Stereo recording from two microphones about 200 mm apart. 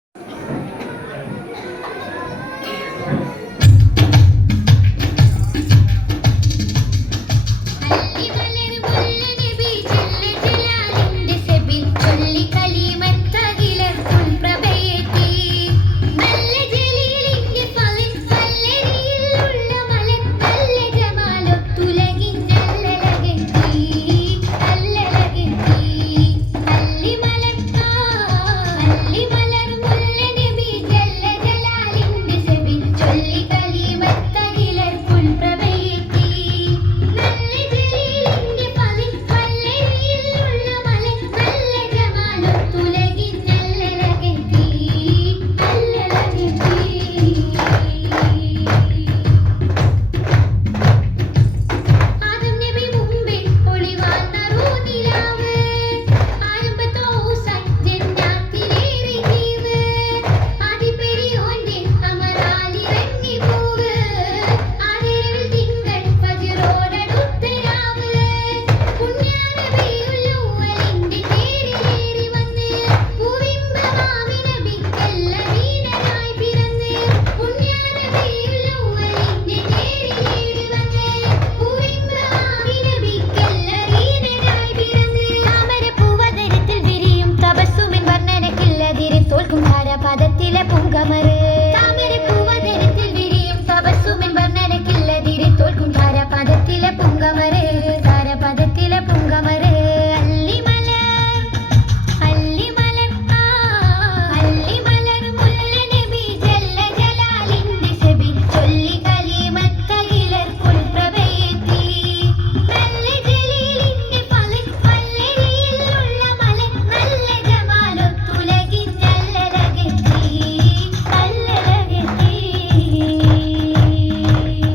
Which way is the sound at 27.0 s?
40° left (ahead or behind).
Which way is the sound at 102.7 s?
35° left (ahead or behind).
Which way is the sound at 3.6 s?
45° left (ahead or behind).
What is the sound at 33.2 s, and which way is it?
Music, 45° left (ahead or behind).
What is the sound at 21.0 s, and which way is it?
Music, 45° left (ahead or behind).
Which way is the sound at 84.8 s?
40° left (ahead or behind).